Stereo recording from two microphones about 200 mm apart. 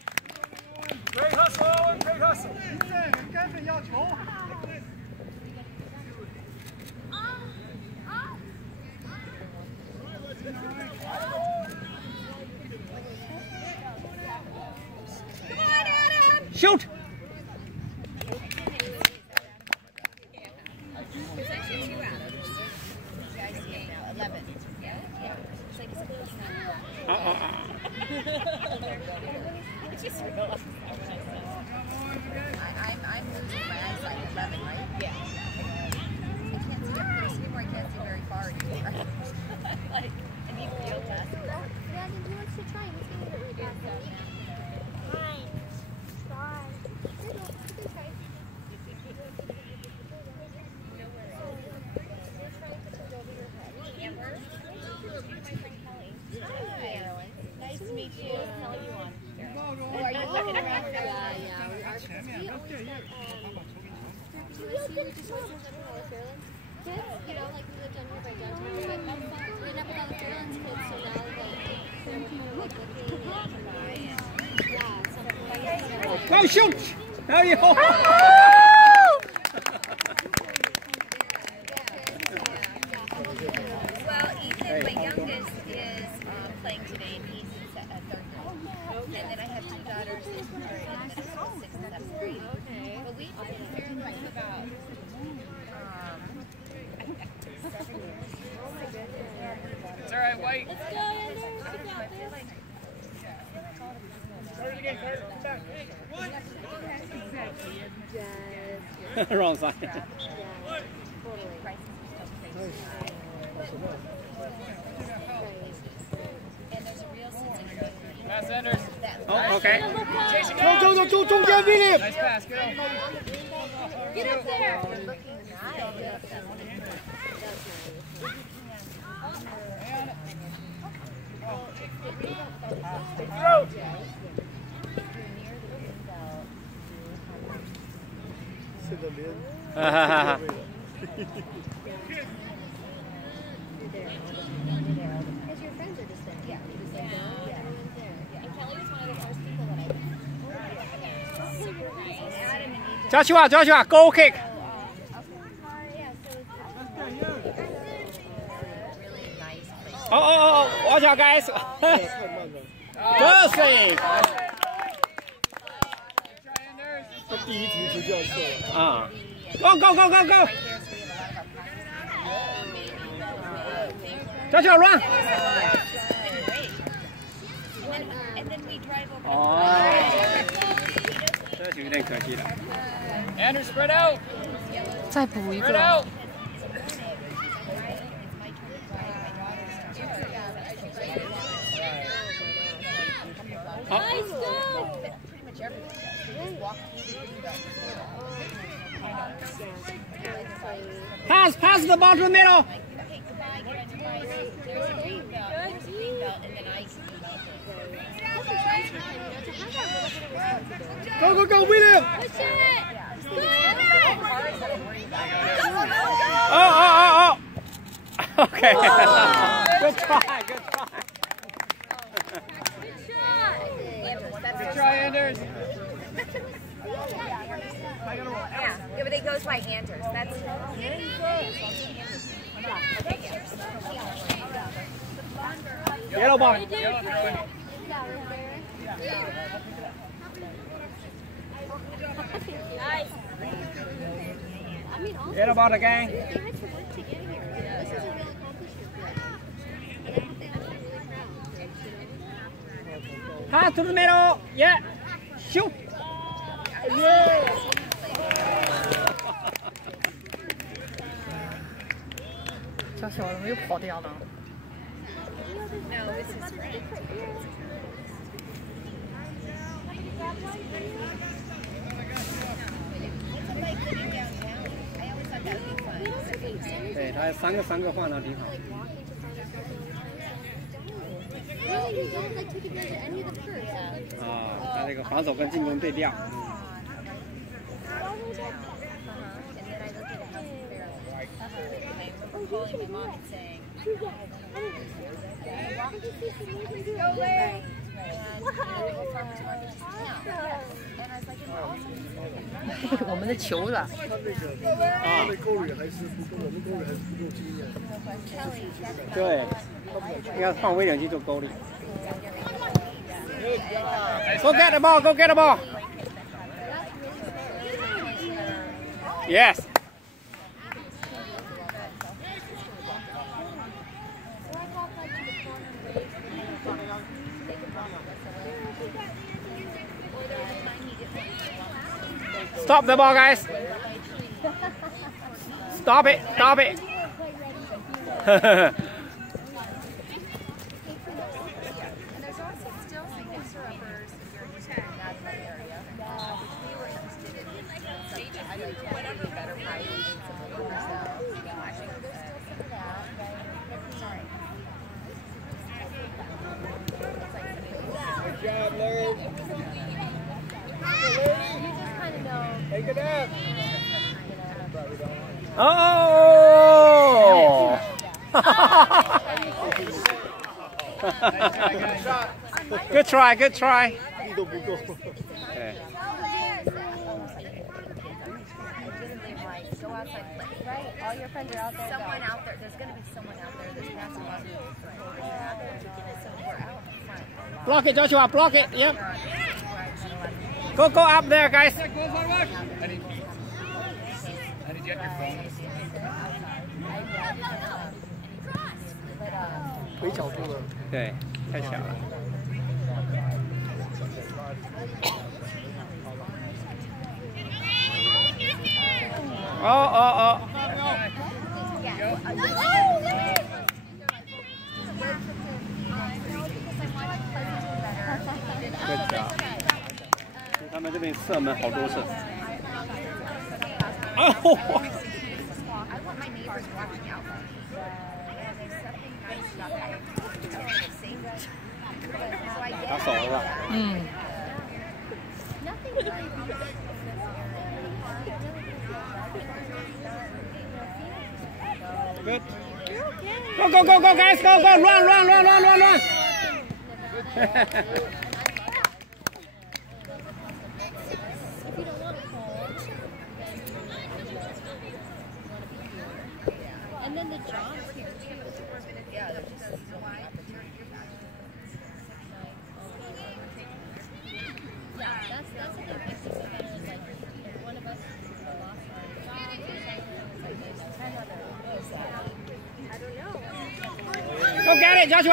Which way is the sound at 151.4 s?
50° left (ahead or behind).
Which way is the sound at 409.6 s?
5° right (ahead or behind).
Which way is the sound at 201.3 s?
40° right (ahead or behind).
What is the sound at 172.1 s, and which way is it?
Vehicle, 25° right (ahead or behind).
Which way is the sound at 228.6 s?
10° left (ahead or behind).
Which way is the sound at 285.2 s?
50° right (ahead or behind).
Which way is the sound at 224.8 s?
45° left (ahead or behind).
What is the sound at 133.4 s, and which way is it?
Speech, 10° left (ahead or behind).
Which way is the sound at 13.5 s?
15° left (ahead or behind).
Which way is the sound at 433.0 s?
5° right (ahead or behind).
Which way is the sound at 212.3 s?
40° left (ahead or behind).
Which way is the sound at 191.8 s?
55° right (ahead or behind).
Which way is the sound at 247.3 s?
45° right (ahead or behind).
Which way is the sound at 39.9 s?
30° right (ahead or behind).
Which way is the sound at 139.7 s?
5° right (ahead or behind).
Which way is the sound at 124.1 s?
45° left (ahead or behind).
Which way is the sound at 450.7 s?
55° right (ahead or behind).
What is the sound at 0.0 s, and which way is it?
Run, 50° right (ahead or behind).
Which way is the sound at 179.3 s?
50° right (ahead or behind).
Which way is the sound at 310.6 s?
15° right (ahead or behind).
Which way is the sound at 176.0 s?
45° right (ahead or behind).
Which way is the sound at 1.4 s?
50° right (ahead or behind).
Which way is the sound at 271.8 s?
50° right (ahead or behind).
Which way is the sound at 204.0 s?
55° right (ahead or behind).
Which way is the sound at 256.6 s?
50° right (ahead or behind).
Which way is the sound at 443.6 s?
40° right (ahead or behind).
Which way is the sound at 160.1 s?
40° right (ahead or behind).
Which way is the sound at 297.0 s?
45° right (ahead or behind).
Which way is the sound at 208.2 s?
55° right (ahead or behind).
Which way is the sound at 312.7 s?
20° right (ahead or behind).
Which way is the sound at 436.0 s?
35° left (ahead or behind).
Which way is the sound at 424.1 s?
35° right (ahead or behind).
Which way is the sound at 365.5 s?
15° right (ahead or behind).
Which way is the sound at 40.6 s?
35° right (ahead or behind).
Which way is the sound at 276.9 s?
55° right (ahead or behind).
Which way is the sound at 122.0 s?
55° left (ahead or behind).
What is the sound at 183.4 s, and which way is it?
Speech, 30° left (ahead or behind).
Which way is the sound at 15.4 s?
50° right (ahead or behind).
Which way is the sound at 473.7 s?
55° right (ahead or behind).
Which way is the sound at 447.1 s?
55° right (ahead or behind).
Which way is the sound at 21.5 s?
50° right (ahead or behind).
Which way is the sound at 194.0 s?
25° left (ahead or behind).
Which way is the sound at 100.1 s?
55° left (ahead or behind).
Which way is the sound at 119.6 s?
55° right (ahead or behind).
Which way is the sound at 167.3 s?
40° right (ahead or behind).